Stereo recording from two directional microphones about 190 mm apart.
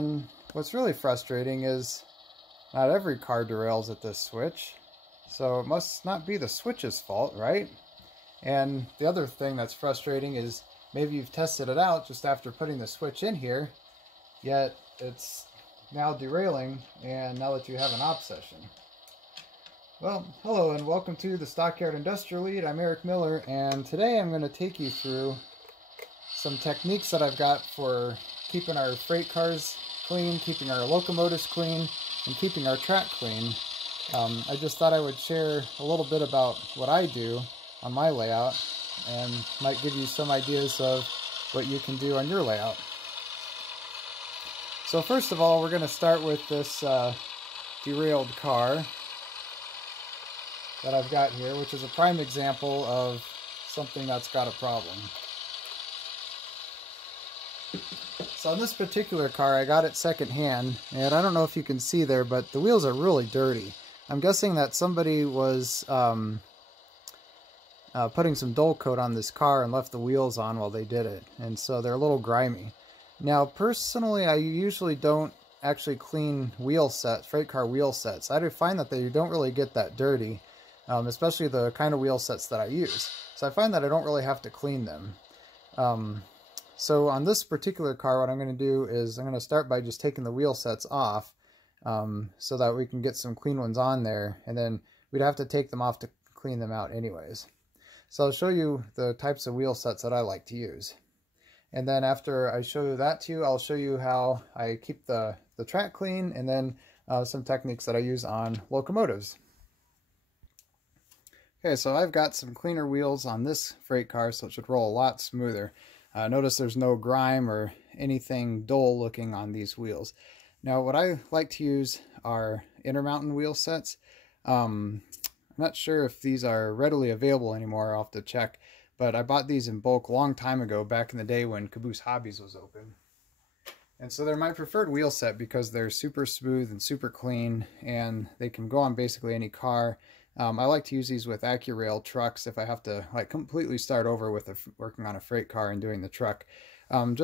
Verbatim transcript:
What's really frustrating is not every car derails at this switch, so it must not be the switch's fault, right? And the other thing that's frustrating is maybe you've tested it out just after putting the switch in here, yet it's now derailing, and now that you have an op session. Well, hello and welcome to the Stockyard Industrial Lead. I'm Eric Miller, and today I'm going to take you through some techniques that I've got for keeping our freight cars clean, keeping our locomotives clean, and keeping our track clean. Um, I just thought I would share a little bit about what I do on my layout, and might give you some ideas of what you can do on your layout. So first of all, we're going to start with this uh, derailed car that I've got here, which is a prime example of something that's got a problem. So on this particular car, I got it secondhand, and I don't know if you can see there, but the wheels are really dirty. I'm guessing that somebody was um, uh, putting some dull coat on this car and left the wheels on while they did it, and so they're a little grimy. Now, personally, I usually don't actually clean wheel sets, freight car wheel sets. I do find that they don't really get that dirty, um, especially the kind of wheel sets that I use. So I find that I don't really have to clean them. Um, So on this particular car, what I'm going to do is I'm going to start by just taking the wheel sets off um, so that we can get some clean ones on there, and then we'd have to take them off to clean them out anyways. So I'll show you the types of wheel sets that I like to use. And then after I show you that to you, I'll show you how I keep the, the track clean, and then uh, some techniques that I use on locomotives. Okay, so I've got some cleaner wheels on this freight car, so it should roll a lot smoother. Uh, notice there's no grime or anything dull looking on these wheels. Now, what I like to use are Intermountain wheel sets. Um, I'm not sure if these are readily available anymore. I'll have to check. But I bought these in bulk a long time ago, back in the day when Caboose Hobbies was open. And so they're my preferred wheel set because they're super smooth and super clean, and they can go on basically any car. Um, I like to use these with AccuRail trucks if I have to like completely start over with a, working on a freight car and doing the truck. Um, just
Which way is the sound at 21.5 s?
40° right (ahead or behind).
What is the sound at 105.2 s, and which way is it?
Speech, 20° right (ahead or behind).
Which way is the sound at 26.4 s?
40° right (ahead or behind).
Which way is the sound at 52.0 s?
30° right (ahead or behind).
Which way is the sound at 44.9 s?
10° right (ahead or behind).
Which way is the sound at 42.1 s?
15° right (ahead or behind).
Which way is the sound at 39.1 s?
30° right (ahead or behind).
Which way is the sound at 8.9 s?
30° right (ahead or behind).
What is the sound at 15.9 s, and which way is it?
Speech, 40° right (ahead or behind).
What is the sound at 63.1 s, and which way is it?
Speech, 20° right (ahead or behind).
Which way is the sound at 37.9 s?
20° right (ahead or behind).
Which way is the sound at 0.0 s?
15° right (ahead or behind).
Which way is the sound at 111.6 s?
20° left (ahead or behind).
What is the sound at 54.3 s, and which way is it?
Speech, 30° right (ahead or behind).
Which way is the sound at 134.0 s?
60° left (ahead or behind).